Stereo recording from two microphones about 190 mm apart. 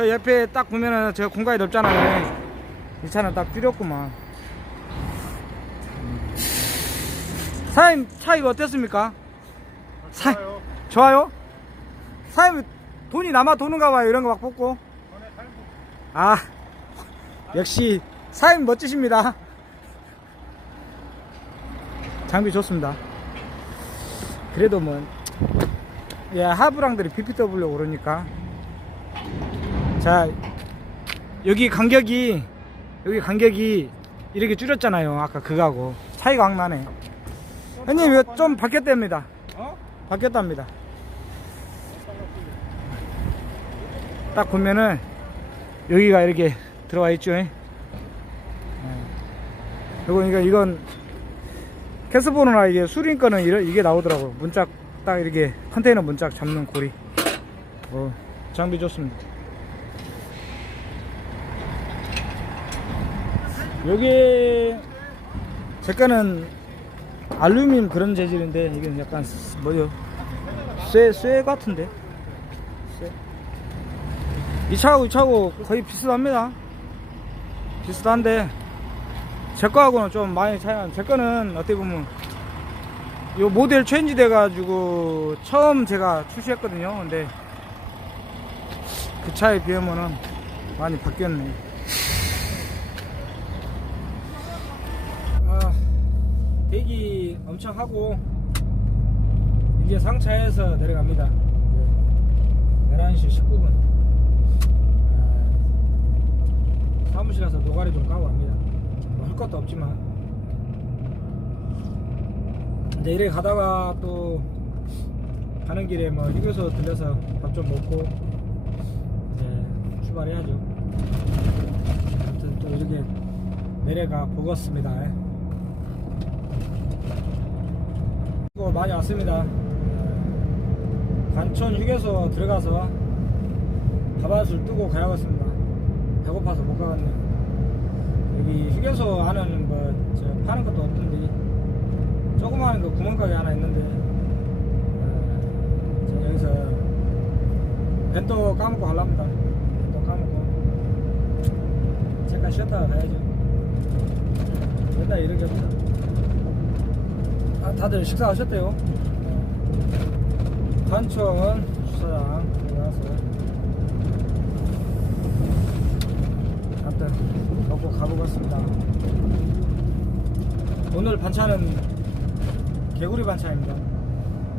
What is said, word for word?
옆에 딱 보면은 제가 공간이 넓잖아요. 이 차는 딱 줄였구만. 사장님 차 이거 어땠습니까? 사, 좋아요. 좋아요? 사장님 돈이 남아 도는가 봐요. 이런 거 막 뽑고. 아 역시 사장님 멋지십니다. 장비 좋습니다. 그래도 뭐 예, 하부랑들이 비피더블유 오르니까. 자 여기 간격이 여기 간격이 이렇게 줄였잖아요. 아까 그거하고 차이가 확 나네. 형님 이거 좀 바뀌었답니다. 어? 바뀌었답니다. 딱 보면은 여기가 이렇게 들어와 있죠. 그리고 이거 이건 캐스보너나 이게 수린 거는 이래, 이게 나오더라고요. 문짝 딱 이렇게 컨테이너 문짝 잡는 고리. 어, 장비 좋습니다. 여기 제 거는 알루미늄 그런 재질인데 이게 약간 뭐죠? 쇠, 쇠 같은데. 쇠. 이 차하고 이 차하고 거의 비슷합니다. 비슷한데 제 거하고는 좀 많이 차이나. 제 거는 어떻게 보면 요 모델 체인지 돼가지고 처음 제가 출시했거든요. 근데 그 차에 비하면은 많이 바뀌었네. 아, 대기 엄청 하고 이제 상차해서 내려갑니다. 열한 시 십구 분. 아, 사무실 가서 노가리 좀 까고 갑니다. 뭐 할 것도 없지만 이제 이래 가다가 또 가는 길에 뭐 휴게소 들려서 밥 좀 먹고 이제 출발해야죠. 아무튼 또 이렇게 내려가 보겠습니다. 또 많이 왔습니다. 관촌 휴게소 들어가서 밥한술 뜨고 가야겠습니다. 배고파서 못 가겠네요. 여기 휴게소 안에는 뭐 저 파는 것도 없던데 조그마한 거 구멍가게 하나 있는데 어, 여기서 벤또 까먹고 하랍니다. 벤또 까먹고 잠깐 쉬었다가 가야죠. 맨날 이렇게 합니다. 아, 다들 식사하셨대요? 관촌 주차장 들어가서 아무튼 먹고 가보겠습니다. 오늘 반찬은 개구리 반찬입니다.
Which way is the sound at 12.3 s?
15° left (ahead or behind).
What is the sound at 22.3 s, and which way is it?
Speech, 20° left (ahead or behind).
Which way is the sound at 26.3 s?
20° left (ahead or behind).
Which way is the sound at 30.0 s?
20° left (ahead or behind).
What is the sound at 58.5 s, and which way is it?
Speech, 35° left (ahead or behind).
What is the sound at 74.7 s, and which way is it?
Speech, 10° left (ahead or behind).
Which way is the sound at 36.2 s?
15° left (ahead or behind).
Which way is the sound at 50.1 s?
10° left (ahead or behind).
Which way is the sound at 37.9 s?
20° left (ahead or behind).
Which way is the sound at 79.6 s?
5° left (ahead or behind).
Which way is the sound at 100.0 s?
40° left (ahead or behind).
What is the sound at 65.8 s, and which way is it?
Speech, 20° left (ahead or behind).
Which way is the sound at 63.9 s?
30° left (ahead or behind).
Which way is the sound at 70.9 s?
20° right (ahead or behind).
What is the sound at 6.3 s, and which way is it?
Vehicle, 50° left (ahead or behind).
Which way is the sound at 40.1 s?
25° left (ahead or behind).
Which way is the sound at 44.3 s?
10° left (ahead or behind).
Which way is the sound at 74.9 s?
25° left (ahead or behind).